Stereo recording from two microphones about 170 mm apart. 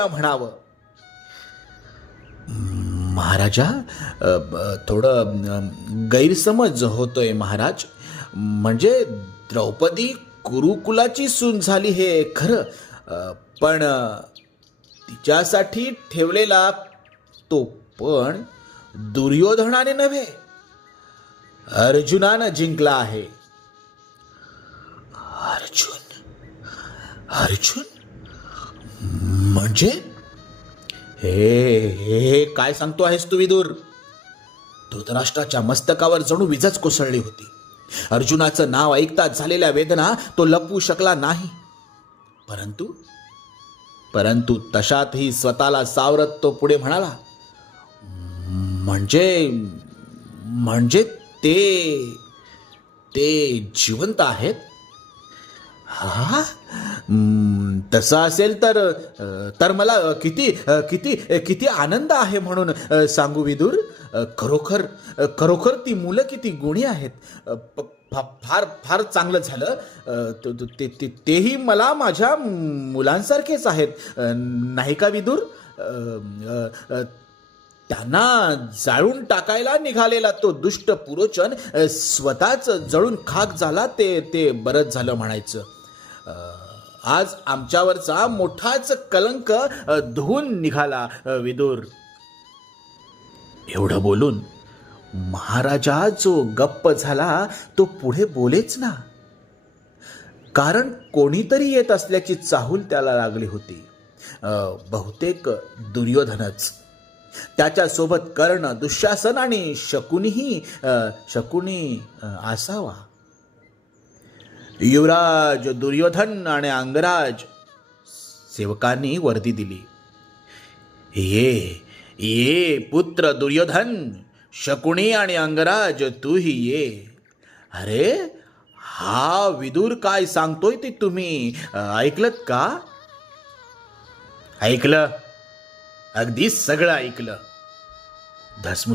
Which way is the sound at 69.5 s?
25° left (ahead or behind).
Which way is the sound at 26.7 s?
25° left (ahead or behind).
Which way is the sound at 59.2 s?
25° left (ahead or behind).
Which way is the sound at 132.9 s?
30° left (ahead or behind).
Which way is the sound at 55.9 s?
25° left (ahead or behind).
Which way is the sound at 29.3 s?
25° left (ahead or behind).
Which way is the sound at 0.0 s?
25° left (ahead or behind).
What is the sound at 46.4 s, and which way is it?
Speech, 30° left (ahead or behind).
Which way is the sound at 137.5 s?
30° left (ahead or behind).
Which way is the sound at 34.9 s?
30° left (ahead or behind).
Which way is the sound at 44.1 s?
30° left (ahead or behind).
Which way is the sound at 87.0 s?
25° left (ahead or behind).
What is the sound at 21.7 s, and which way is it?
Speech, 25° left (ahead or behind).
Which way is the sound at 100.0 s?
15° left (ahead or behind).